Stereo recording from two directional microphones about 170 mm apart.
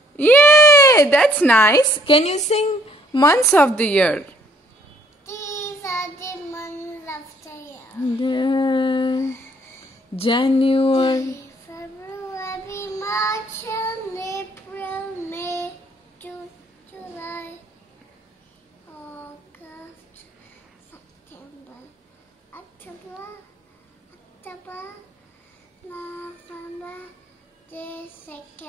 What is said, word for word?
Yay! That's nice. Can you sing months of the year? These are the months of the year. Yeah. January, February, March, and April, May, June, July, August, September, October, October, November, December.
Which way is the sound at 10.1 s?
30° left (ahead or behind).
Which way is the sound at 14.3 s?
15° left (ahead or behind).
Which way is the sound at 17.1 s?
15° left (ahead or behind).